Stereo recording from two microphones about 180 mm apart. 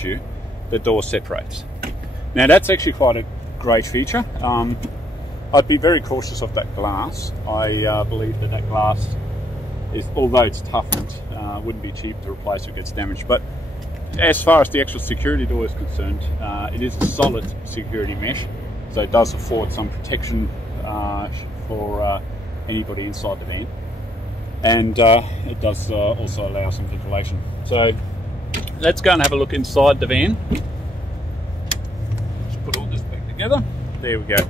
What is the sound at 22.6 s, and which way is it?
Speech, 25° right (ahead or behind).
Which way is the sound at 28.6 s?
5° left (ahead or behind).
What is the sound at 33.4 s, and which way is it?
Speech, 15° left (ahead or behind).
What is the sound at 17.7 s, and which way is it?
Speech, 15° left (ahead or behind).